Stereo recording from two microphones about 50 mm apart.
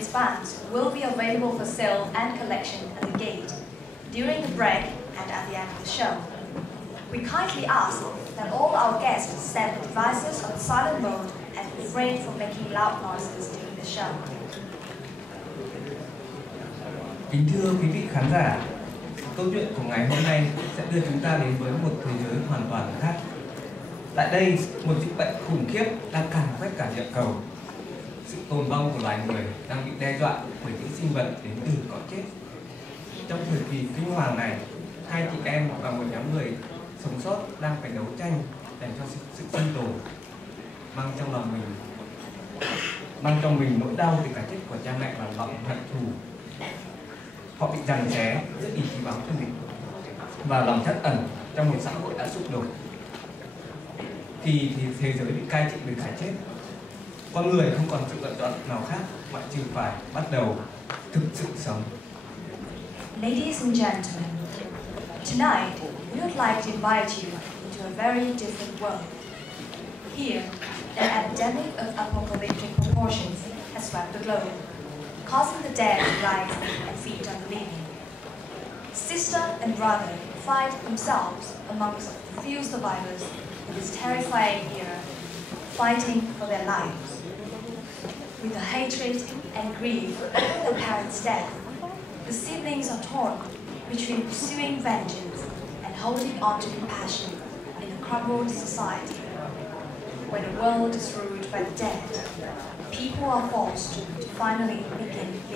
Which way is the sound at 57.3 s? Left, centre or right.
Centre.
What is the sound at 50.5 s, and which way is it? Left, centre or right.
A man's voice, centre.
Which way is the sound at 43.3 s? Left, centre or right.
Centre.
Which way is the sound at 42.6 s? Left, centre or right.
Right.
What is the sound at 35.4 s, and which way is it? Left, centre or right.
A man's voice, centre.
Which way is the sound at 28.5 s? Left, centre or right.
Centre.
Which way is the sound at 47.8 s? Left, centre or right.
Centre.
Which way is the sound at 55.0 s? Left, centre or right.
Centre.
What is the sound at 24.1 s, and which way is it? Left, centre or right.
A man's voice, left.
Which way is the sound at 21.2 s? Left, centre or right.
Left.